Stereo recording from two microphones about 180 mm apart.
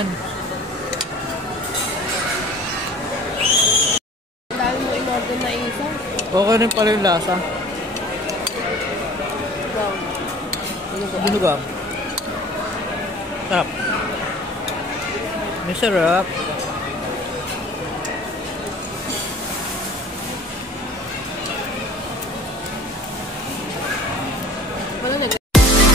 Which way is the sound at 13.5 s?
5° right (ahead or behind).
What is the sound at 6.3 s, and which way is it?
Speech, 20° right (ahead or behind).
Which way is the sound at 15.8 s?
5° right (ahead or behind).